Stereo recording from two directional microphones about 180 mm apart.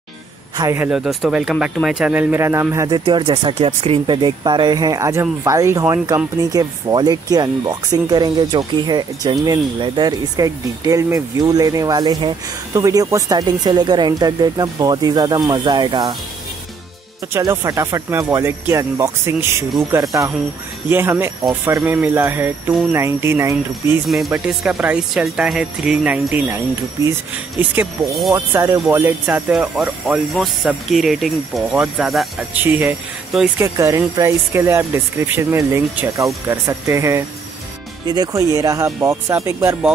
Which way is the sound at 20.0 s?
20° right (ahead or behind).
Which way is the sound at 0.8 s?
5° right (ahead or behind).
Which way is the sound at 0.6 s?
15° right (ahead or behind).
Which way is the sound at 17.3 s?
15° right (ahead or behind).